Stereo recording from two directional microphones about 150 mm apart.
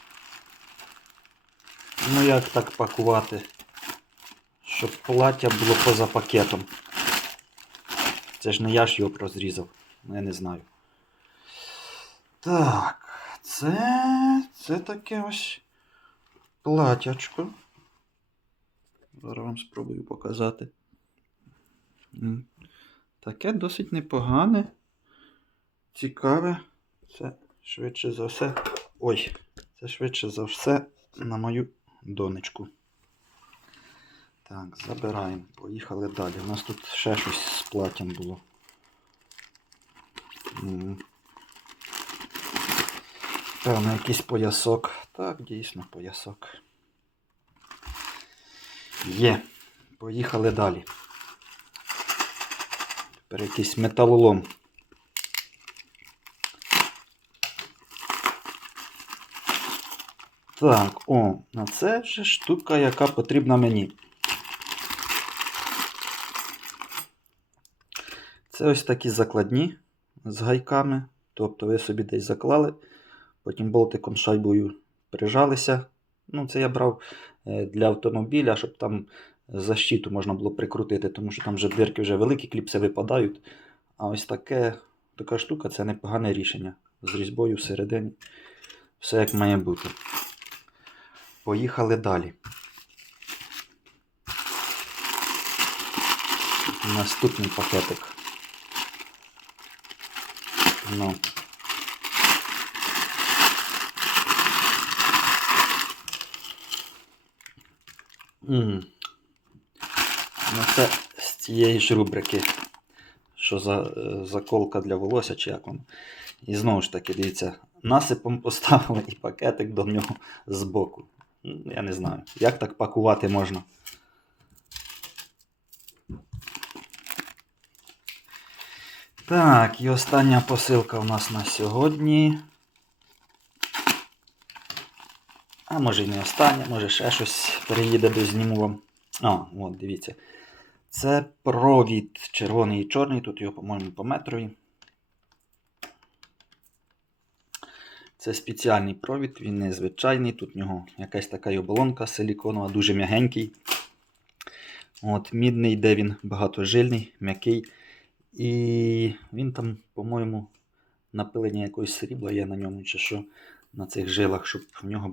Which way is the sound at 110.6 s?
10° right (ahead or behind).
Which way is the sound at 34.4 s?
Centre (ahead or behind).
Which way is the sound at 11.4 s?
5° right (ahead or behind).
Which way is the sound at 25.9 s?
30° right (ahead or behind).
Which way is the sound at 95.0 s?
10° right (ahead or behind).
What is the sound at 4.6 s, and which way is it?
Speech, 5° right (ahead or behind).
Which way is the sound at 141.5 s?
10° right (ahead or behind).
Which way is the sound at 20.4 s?
40° right (ahead or behind).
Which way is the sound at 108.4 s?
5° right (ahead or behind).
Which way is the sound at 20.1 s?
25° right (ahead or behind).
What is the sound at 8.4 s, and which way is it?
Speech, 5° right (ahead or behind).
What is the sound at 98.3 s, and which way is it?
Crushing, 5° right (ahead or behind).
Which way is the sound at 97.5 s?
5° right (ahead or behind).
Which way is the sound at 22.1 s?
40° right (ahead or behind).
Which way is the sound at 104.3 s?
5° left (ahead or behind).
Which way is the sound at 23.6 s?
50° right (ahead or behind).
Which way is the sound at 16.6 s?
5° right (ahead or behind).